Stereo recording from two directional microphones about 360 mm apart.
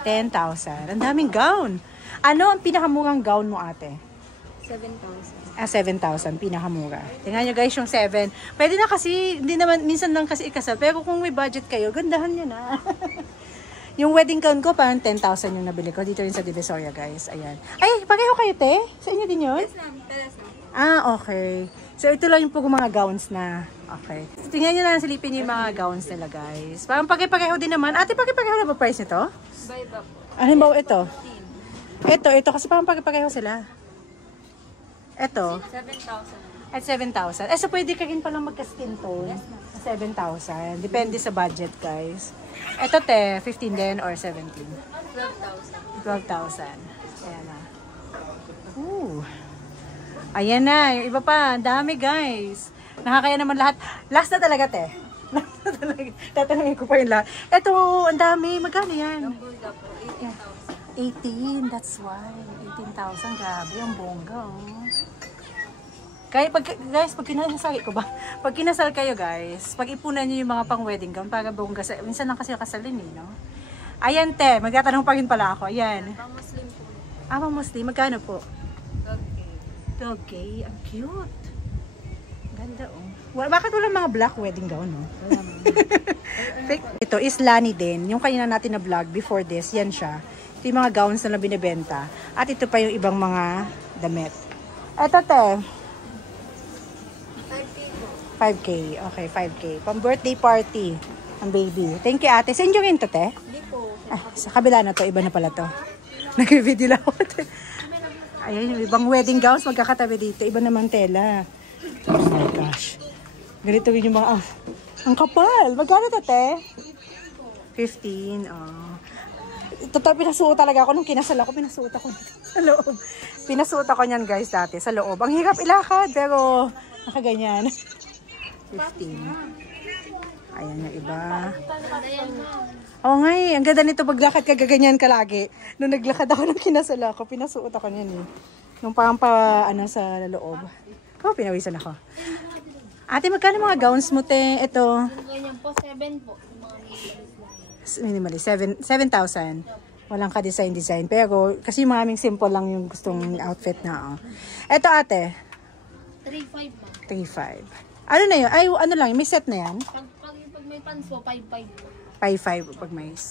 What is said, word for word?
ten thousand. Ang daming gown. Ano ang pinakamurang gown mo, ate? seven thousand. Ah, seven thousand. Pinakamura. Tingnan nyo guys yung seven. Pwede na kasi, hindi naman, minsan lang kasi ikasal. Pero kung may budget kayo, gandahan nyo na. Yung wedding gown ko, parang ten thousand yung nabili ko. Dito rin sa Divisoria, guys. Ayan. Ay, pareho kayo, te? Sa inyo din yun? Yes, ma'am. Ah, okay. So, ito lang yung po mga gowns na. Okay. So, tingnan nyo na, silipin nyo yung mga gowns nila, guys. Parang pake-pareho din naman. Ate, pake-pareho na ba price nito? Iba-iba po. Halimbawa, ito. Ito, ito. Kasi parang pake-pareho sila. Ito. seven thousand. At seven thousand. Eh, so pwede ka rin palang magka-skin tone. Yes, seven thousand. Depende sa budget, guys. Ito, te. fifteen din or seventeen? twelve thousand. twelve thousand. Ayan na. Ooh. Ayan na. Yung iba pa. Dami, guys. Nakakaya naman lahat. Last na talaga, te. Last na talaga. Tatanungin ko pa yung lahat. Ito, ang dami. Magkano yan? eighteen thousand. eighteen. That's why. eighteen thousand. Grabe. Ang bongga, oh. Kaya pag, guys, pag kinasal ko ba? Pag kinasal kayo, guys, pag-ipunan niyo yung mga pang-wedding gown para bongga sa... Minsan lang kasi kasalin, eh, no? Ayan, te. Magtatanong pa rin pala ako. Ayan. Pang-Muslim po. Ah, pang-Muslim. Magkano po? twelve K. twelve K. Ang cute. Ganda, oh. Well, bakit walang mga black wedding gown, no? Ito is Lani din. Yung kanina natin na vlog before this, yan siya. Ito yung mga gowns na binibenta. At ito pa yung ibang mga damit. Ito, te. five K. Okay, five K. Pang birthday party ang baby. Thank you, ate. Send nyo rin to, te? Hindi po. Ah, sa kabila na to. Iba na pala to. Nag-video lang ako, te. Ayan, yung ibang wedding gowns magkakatabi dito. Iba naman tela. Oh my gosh. Ganito rin yung mga... Oh, ang kapal. Magkano to, te? fifteen. Oh. Totoo, pinasuot talaga ako. Nung kinasal ako, pinasuot ako sa loob. Pinasuot ako niyan, guys, dati. Sa loob. Ang hirap ilakad, pero nakaganyan. fifteen. Ayan yung iba. Oo nga eh. Ang ganda nito paglakad ka gaganyan ka lagi. Nung naglakad ako nung kinasal ako, pinasuot ako niyan eh. Nung parang pa ano sa loob. Oh, pinawisan ako. Ate, magkano mga gowns mo, te? Ito. Ganyan po, seven po. Minimalist. seven thousand. Walang ka-design design. Pero kasi maraming simple lang yung gustong outfit na. Oh. Ito, ate. three five ma. three five. Ano na yun? Ay, ano lang, may set na yan? Pag, pag, pag may pants po, five five. five five pag may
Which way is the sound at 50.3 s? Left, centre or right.
Centre.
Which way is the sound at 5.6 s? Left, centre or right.
Centre.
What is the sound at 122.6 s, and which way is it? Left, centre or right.
Speech, left.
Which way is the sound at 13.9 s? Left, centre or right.
Centre.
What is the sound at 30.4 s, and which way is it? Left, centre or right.
A woman's voice, centre.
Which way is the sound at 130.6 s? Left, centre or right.
Centre.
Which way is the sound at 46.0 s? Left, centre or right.
Centre.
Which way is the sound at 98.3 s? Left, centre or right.
Centre.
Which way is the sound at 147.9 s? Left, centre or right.
Centre.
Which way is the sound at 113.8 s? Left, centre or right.
Left.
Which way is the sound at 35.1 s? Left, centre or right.
Centre.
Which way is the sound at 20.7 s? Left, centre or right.
Centre.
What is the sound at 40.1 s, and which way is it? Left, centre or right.
A woman's voice, centre.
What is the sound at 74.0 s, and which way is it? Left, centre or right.
Speech, centre.